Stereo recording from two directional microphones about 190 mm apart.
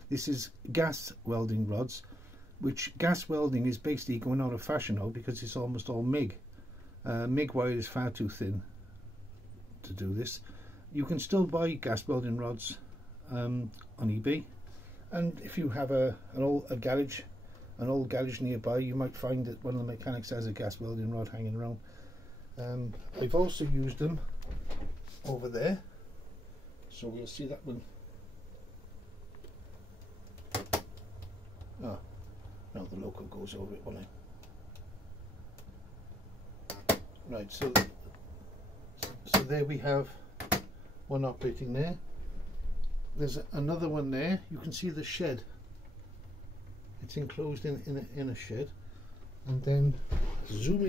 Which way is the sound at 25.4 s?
20° left (ahead or behind).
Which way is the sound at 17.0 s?
15° right (ahead or behind).